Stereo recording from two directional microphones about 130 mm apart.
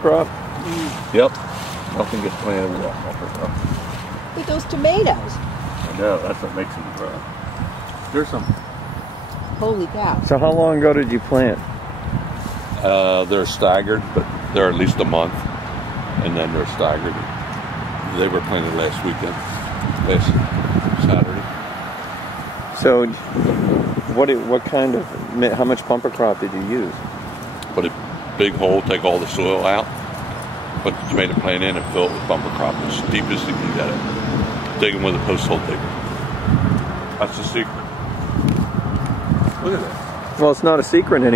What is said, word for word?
crop? Mm. Yep. Nothing gets planted with that bumper crop. With those tomatoes. I know, that's what makes them grow. There's some. Holy cow. So how long ago did you plant? Uh, they're staggered, but they're at least a month. And then they're staggered. They were planted last weekend, last Saturday. So, what what kind of, how much bumper crop did you use? Put a big hole, take all the soil out, put the tomato plant in and fill it with bumper crop as deep as you can get it. Dig them with a post hole digger. That's the secret. Look at that. Well, it's not a secret anymore.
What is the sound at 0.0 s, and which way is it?
Speech, 15° left (ahead or behind).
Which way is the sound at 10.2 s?
20° left (ahead or behind).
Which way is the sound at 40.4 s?
20° left (ahead or behind).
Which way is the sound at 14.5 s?
5° right (ahead or behind).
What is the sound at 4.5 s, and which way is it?
Speech, 35° left (ahead or behind).